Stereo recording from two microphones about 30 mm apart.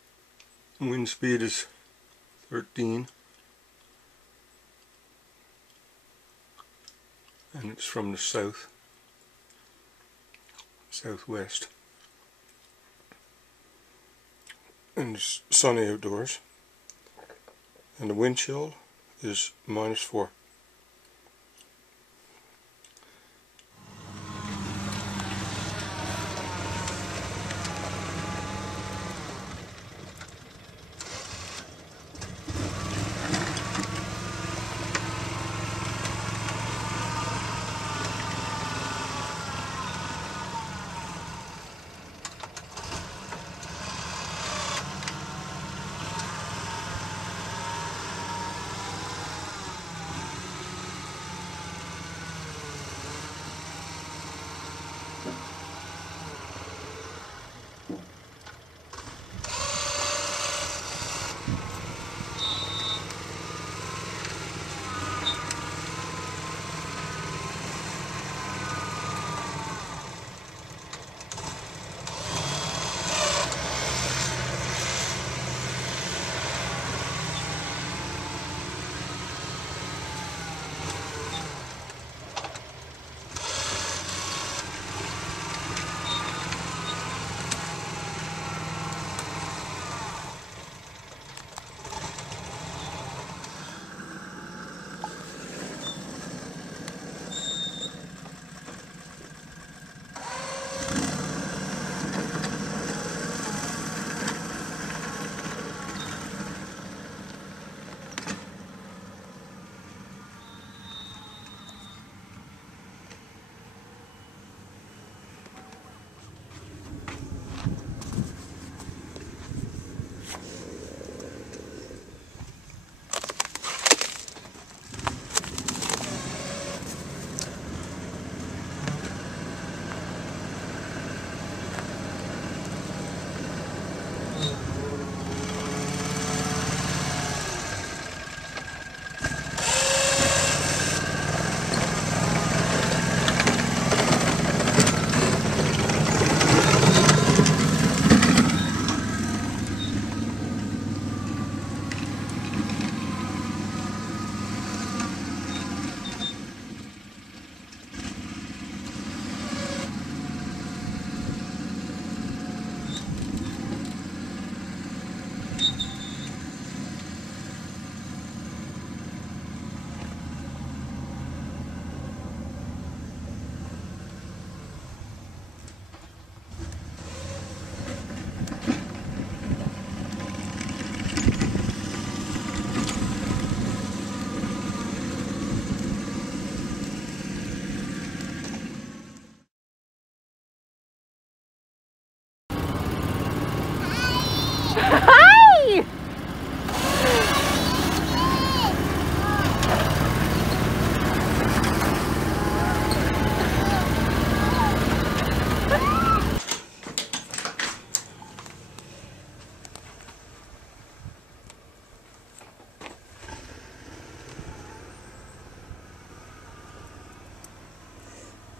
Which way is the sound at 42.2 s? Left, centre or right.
Centre.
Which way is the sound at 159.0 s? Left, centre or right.
Centre.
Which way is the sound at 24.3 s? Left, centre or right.
Left.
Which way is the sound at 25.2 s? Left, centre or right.
Left.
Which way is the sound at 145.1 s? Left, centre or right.
Centre.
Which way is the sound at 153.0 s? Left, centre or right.
Centre.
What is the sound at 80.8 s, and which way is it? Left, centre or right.
Vehicle, centre.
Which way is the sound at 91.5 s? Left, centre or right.
Centre.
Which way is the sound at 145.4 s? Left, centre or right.
Centre.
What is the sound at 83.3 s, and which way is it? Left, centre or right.
Sewing machine, centre.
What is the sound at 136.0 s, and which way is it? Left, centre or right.
Lawn mower, centre.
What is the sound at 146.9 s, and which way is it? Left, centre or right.
Engine, centre.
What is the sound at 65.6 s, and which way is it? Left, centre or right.
Vehicle, centre.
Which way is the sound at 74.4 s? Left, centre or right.
Centre.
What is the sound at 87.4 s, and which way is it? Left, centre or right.
Vehicle, centre.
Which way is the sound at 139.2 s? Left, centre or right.
Centre.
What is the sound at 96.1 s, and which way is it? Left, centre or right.
Vehicle, left.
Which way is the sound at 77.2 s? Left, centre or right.
Right.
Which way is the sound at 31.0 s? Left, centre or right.
Centre.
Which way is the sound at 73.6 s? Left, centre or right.
Centre.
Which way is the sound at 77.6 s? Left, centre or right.
Right.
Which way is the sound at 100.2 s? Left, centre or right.
Centre.